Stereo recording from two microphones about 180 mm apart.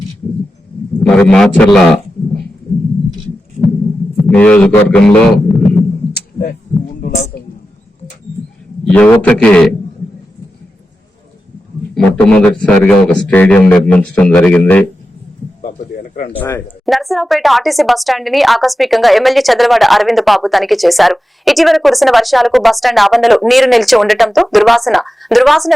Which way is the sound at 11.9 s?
5° left (ahead or behind).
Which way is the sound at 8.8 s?
5° left (ahead or behind).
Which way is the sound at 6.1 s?
60° left (ahead or behind).